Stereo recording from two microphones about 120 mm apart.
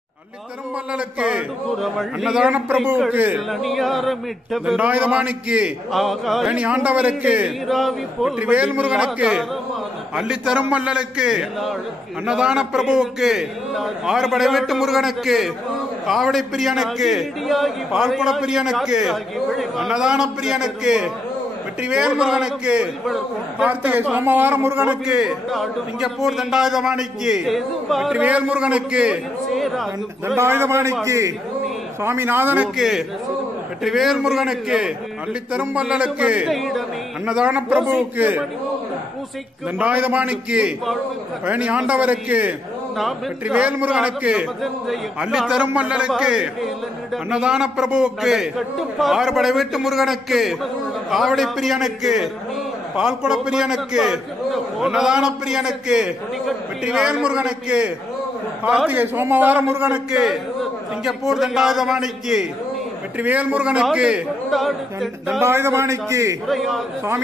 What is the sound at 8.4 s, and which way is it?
A man's voice, 10° right (ahead or behind).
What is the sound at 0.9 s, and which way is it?
A man's voice, 10° right (ahead or behind).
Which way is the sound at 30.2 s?
20° right (ahead or behind).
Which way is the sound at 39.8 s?
10° right (ahead or behind).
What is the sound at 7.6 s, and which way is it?
A man's voice, centre (ahead or behind).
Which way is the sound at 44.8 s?
5° right (ahead or behind).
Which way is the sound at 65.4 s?
20° right (ahead or behind).